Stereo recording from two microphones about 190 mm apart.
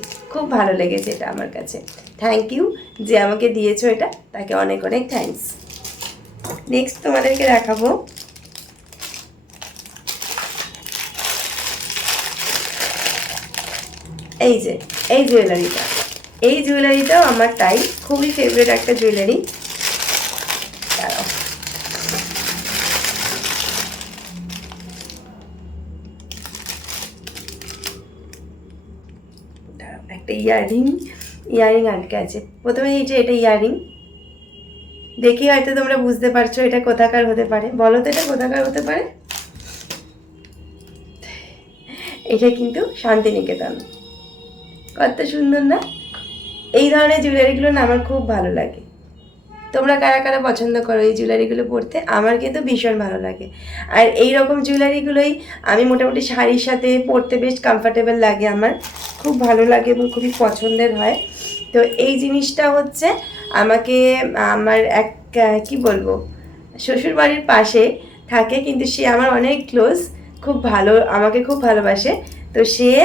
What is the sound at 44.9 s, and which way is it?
A woman's voice, 5° left (ahead or behind).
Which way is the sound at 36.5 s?
10° left (ahead or behind).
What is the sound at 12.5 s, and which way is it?
Crumpling, 5° left (ahead or behind).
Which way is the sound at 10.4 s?
25° right (ahead or behind).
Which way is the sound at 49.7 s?
Centre (ahead or behind).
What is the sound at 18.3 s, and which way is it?
Speech, 10° left (ahead or behind).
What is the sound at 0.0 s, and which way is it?
Speech, 5° left (ahead or behind).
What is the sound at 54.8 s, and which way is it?
A woman's voice, centre (ahead or behind).